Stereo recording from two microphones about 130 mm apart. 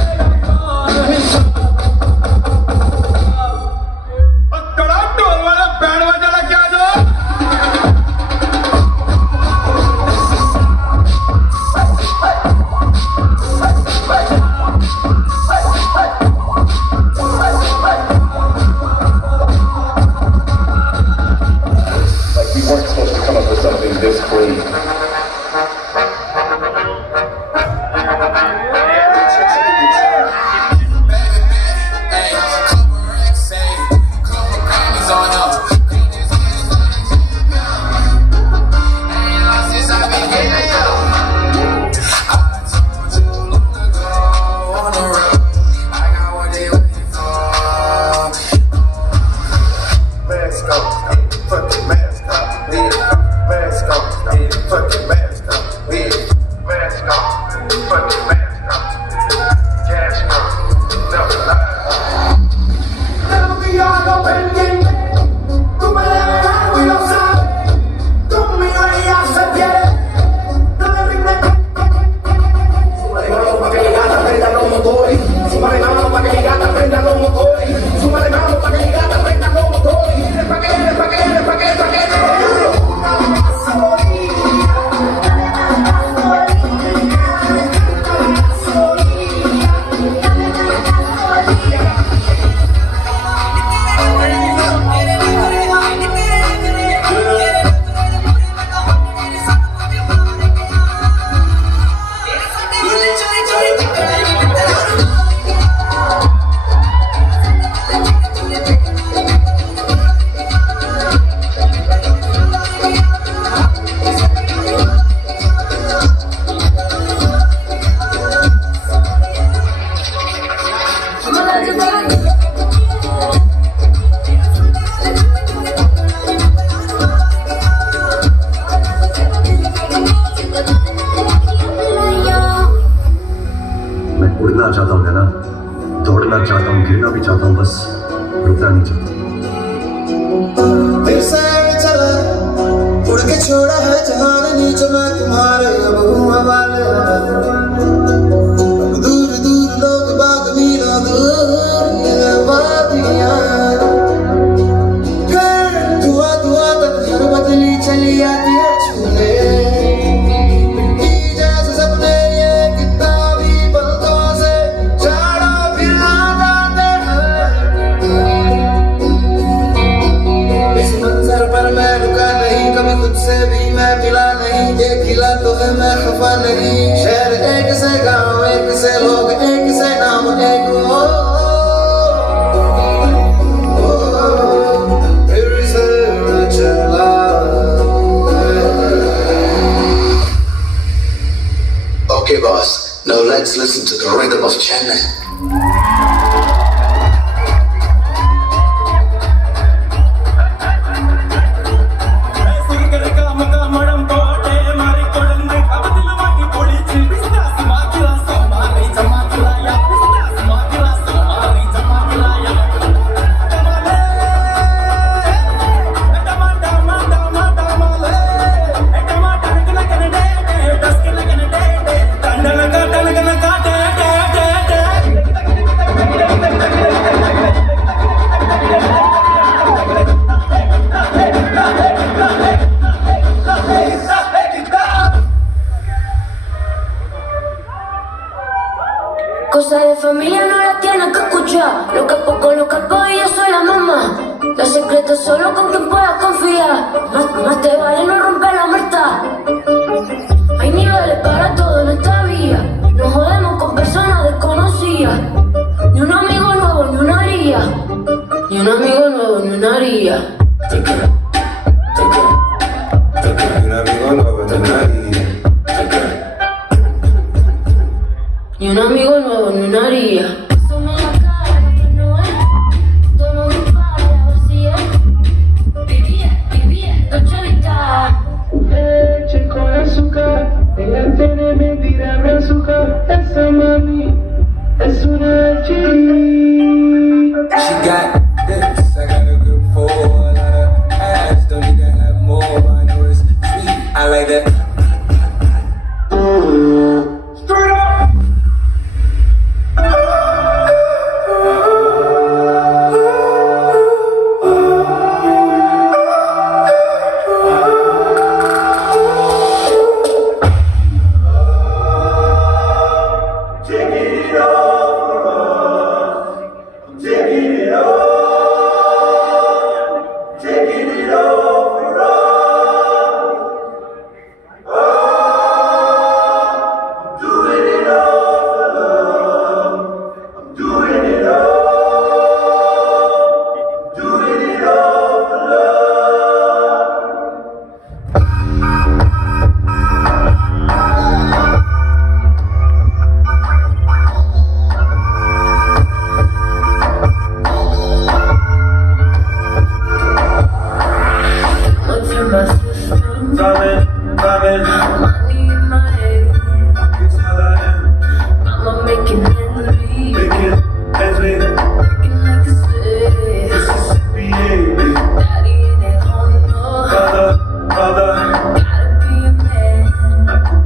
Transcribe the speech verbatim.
छोड़ा है जहान नीचे मैं तुम्हारे अब हूँ हवाले। दूर दूर लोग बाग मीलों दूर ये वादियाँ, फिर धुआं धुआं तक हर बदली चली आती है छूले। मिट्टी जैसे सपने ये किताबी पलकों से झाड़ा फिर आ जाते हैं। इस मंजर पर मैं रुका नहीं, कभी खुद से भी मैं मिला नहीं। ये खिला तो है मैं खफा नहीं। शहर एक से गाँव एक से लोग एक से नाम एक हो, फिर से चला Okay boss, now let's listen to the rhythm of Chennai. Cosas de familia no las tienes que escuchar. Lo capo con lo capo y yo soy la mamá. Los secretos solo con quien puedas confiar. Más, más te vale no romper la muerta. Hay niveles para todo en esta vía. No jodemos con personas desconocidas. Ni un amigo nuevo, ni una haría. Ni un amigo nuevo, ni una haría. Te quiero, te quiero, te quiero. Ni un amigo nuevo, ni una haría. Ni un amigo nuevo, ni una haría. Somos la cara, que no es. Tomo mi para, vacía. Vivía, vivía, dochavita. Leche con azúcar. Ella tiene mentira, me azúcar. Esa mami es una G. She got this, I got a good for a lot of ass. Don't need to have more, I know it's sweet. I like that. Straight up.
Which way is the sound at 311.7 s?
55° left (ahead or behind).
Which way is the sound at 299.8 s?
60° left (ahead or behind).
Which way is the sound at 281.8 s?
60° left (ahead or behind).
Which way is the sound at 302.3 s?
55° left (ahead or behind).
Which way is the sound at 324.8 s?
55° left (ahead or behind).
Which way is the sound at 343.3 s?
55° left (ahead or behind).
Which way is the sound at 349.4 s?
60° left (ahead or behind).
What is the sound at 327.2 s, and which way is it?
Choir, 55° left (ahead or behind).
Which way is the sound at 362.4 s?
60° left (ahead or behind).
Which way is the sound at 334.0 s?
60° left (ahead or behind).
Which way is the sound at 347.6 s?
55° left (ahead or behind).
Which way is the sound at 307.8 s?
60° left (ahead or behind).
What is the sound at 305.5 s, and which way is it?
Music, 25° left (ahead or behind).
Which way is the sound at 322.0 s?
55° left (ahead or behind).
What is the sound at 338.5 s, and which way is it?
Music, 55° left (ahead or behind).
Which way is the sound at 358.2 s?
60° left (ahead or behind).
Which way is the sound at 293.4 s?
60° left (ahead or behind).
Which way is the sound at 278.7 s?
65° left (ahead or behind).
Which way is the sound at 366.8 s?
60° left (ahead or behind).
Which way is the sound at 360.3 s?
60° left (ahead or behind).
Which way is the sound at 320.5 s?
60° left (ahead or behind).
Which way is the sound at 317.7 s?
55° left (ahead or behind).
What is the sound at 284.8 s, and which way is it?
Music, 60° left (ahead or behind).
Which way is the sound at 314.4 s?
55° left (ahead or behind).